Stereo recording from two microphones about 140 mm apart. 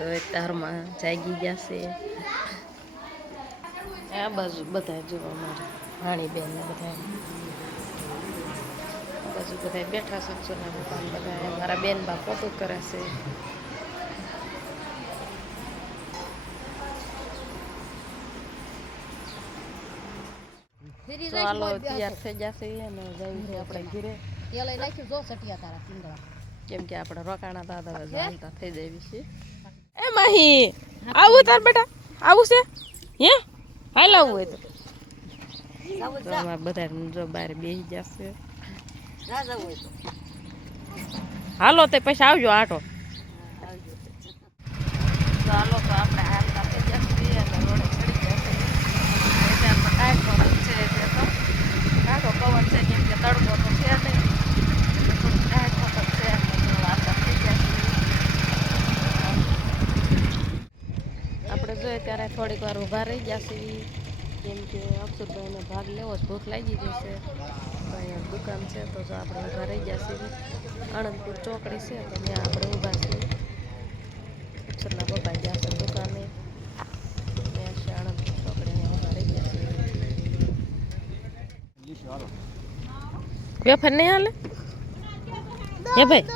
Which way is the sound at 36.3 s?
Centre (ahead or behind).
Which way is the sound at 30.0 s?
25° left (ahead or behind).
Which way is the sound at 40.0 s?
15° right (ahead or behind).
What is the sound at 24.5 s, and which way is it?
Speech, 25° left (ahead or behind).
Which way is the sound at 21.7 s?
15° left (ahead or behind).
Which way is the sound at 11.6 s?
5° left (ahead or behind).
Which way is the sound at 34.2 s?
20° left (ahead or behind).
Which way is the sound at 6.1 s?
20° left (ahead or behind).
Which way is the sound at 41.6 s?
5° left (ahead or behind).